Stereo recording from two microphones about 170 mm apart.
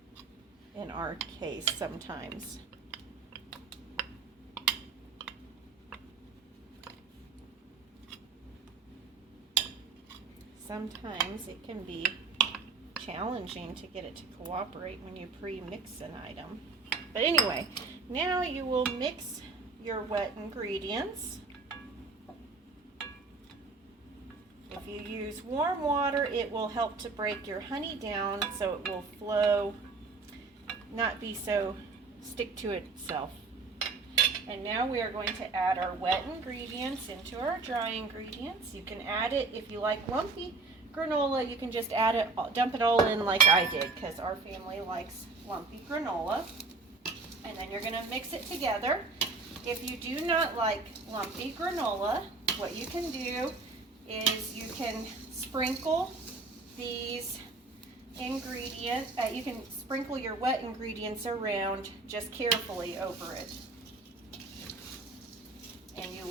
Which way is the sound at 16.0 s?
35° right (ahead or behind).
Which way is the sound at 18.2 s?
25° right (ahead or behind).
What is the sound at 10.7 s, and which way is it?
Dishes, 25° right (ahead or behind).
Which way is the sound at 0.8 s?
25° right (ahead or behind).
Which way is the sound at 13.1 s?
35° right (ahead or behind).